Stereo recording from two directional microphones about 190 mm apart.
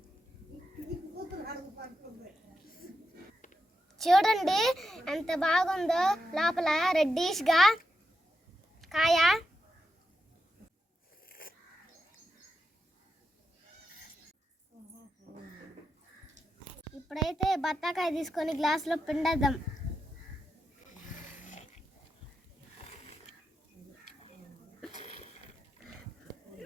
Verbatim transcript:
చూడండి ఎంత బాగుందో లోపల రెడ్డిష్గా కాయ. ఇప్పుడైతే బత్తాకాయ తీసుకొని గ్లాసులో పిండేద్దాం.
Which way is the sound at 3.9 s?
Centre (ahead or behind).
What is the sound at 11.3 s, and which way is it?
Wheeze, 50° left (ahead or behind).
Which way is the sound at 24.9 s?
35° left (ahead or behind).